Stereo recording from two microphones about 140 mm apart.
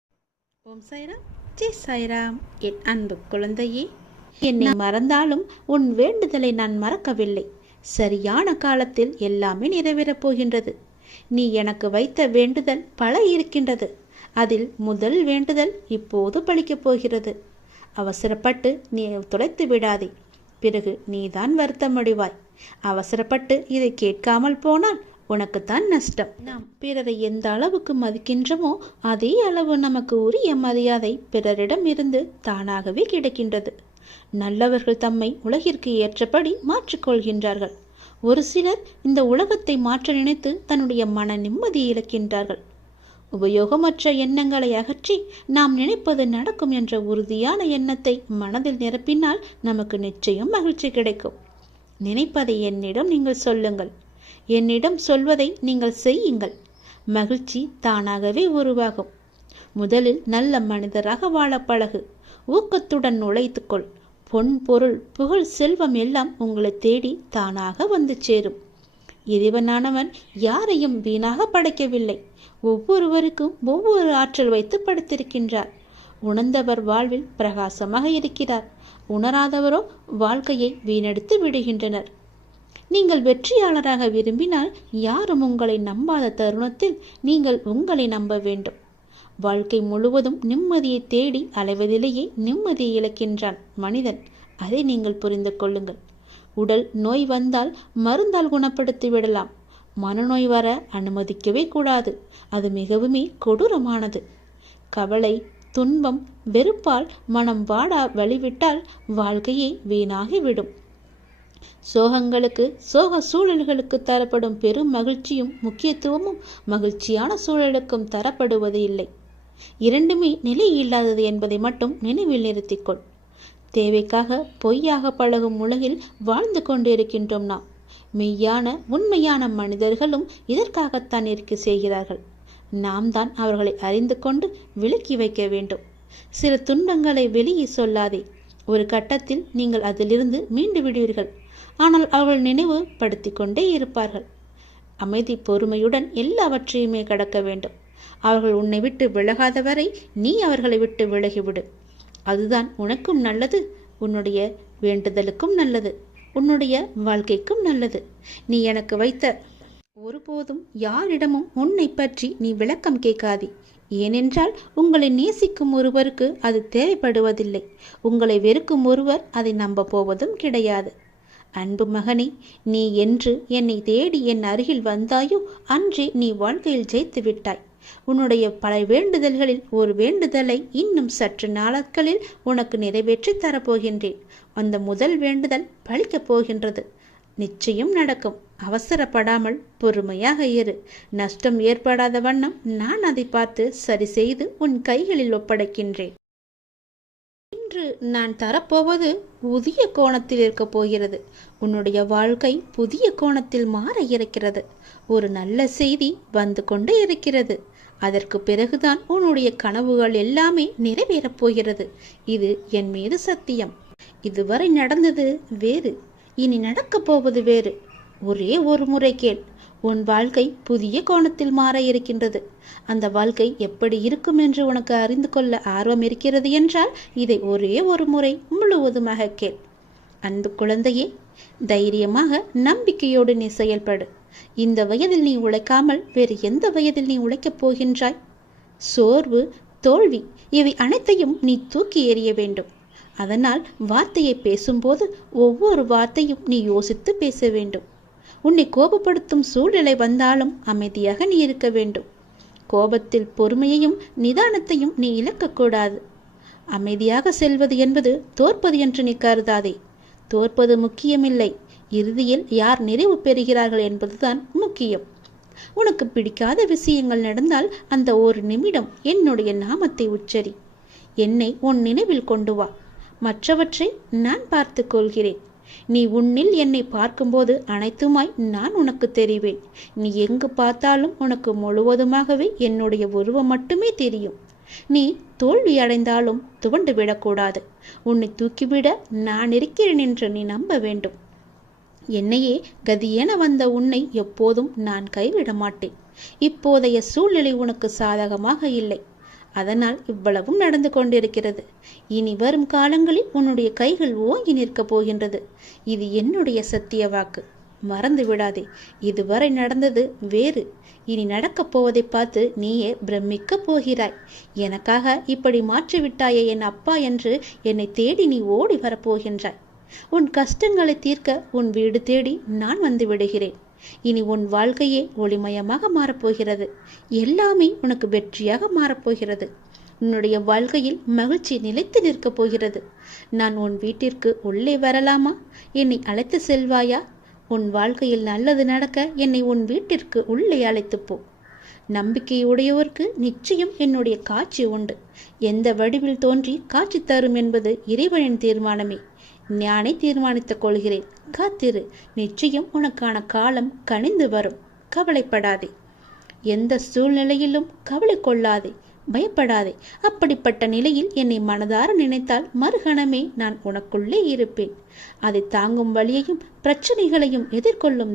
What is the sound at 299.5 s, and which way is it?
A woman's voice, 70° right (ahead or behind).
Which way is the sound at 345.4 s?
65° right (ahead or behind).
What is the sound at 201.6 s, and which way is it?
Speech, 60° right (ahead or behind).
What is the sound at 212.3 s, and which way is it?
A woman's voice, 60° right (ahead or behind).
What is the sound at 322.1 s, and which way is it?
A woman's voice, 60° right (ahead or behind).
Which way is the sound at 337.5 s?
55° right (ahead or behind).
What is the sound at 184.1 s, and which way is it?
A woman's voice, 65° right (ahead or behind).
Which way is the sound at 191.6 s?
65° right (ahead or behind).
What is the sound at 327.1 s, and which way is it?
Speech, 80° right.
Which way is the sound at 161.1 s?
75° right (ahead or behind).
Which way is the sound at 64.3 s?
45° right (ahead or behind).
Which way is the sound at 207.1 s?
85° right.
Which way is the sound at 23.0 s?
55° right (ahead or behind).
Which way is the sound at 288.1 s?
50° right (ahead or behind).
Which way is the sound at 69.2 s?
50° right (ahead or behind).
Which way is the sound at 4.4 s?
55° right (ahead or behind).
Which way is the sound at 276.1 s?
50° right (ahead or behind).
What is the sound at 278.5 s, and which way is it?
A woman's voice, 60° right (ahead or behind).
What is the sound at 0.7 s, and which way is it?
Speech, 65° right (ahead or behind).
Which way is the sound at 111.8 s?
45° right (ahead or behind).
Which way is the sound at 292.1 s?
75° right (ahead or behind).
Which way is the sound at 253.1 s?
60° right (ahead or behind).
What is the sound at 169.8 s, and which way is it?
A woman's voice, 60° right (ahead or behind).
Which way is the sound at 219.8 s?
50° right (ahead or behind).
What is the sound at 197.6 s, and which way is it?
Speech, 65° right (ahead or behind).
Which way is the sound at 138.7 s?
50° right (ahead or behind).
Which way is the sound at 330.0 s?
60° right (ahead or behind).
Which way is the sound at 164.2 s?
55° right (ahead or behind).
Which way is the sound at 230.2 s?
70° right (ahead or behind).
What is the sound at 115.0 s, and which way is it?
A woman's voice, 45° right (ahead or behind).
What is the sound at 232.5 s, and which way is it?
Speech, 55° right (ahead or behind).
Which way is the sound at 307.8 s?
65° right (ahead or behind).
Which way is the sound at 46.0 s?
50° right (ahead or behind).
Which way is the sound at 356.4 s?
70° right (ahead or behind).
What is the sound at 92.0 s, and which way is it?
A woman's voice, 50° right (ahead or behind).